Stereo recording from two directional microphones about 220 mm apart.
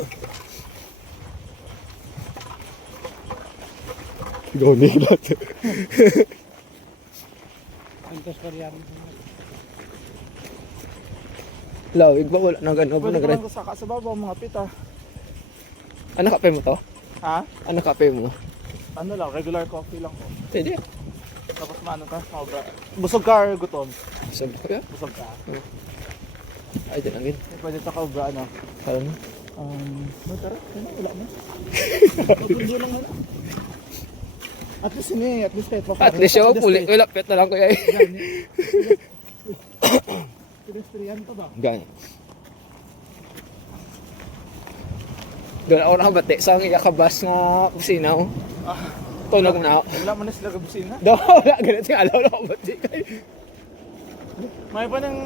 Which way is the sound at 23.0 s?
Centre (ahead or behind).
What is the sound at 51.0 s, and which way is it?
Speech, 30° left (ahead or behind).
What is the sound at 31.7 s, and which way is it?
Speech, 45° left (ahead or behind).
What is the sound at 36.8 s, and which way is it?
Speech, 45° left (ahead or behind).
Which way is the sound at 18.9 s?
Centre (ahead or behind).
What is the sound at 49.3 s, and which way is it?
Speech, 40° left (ahead or behind).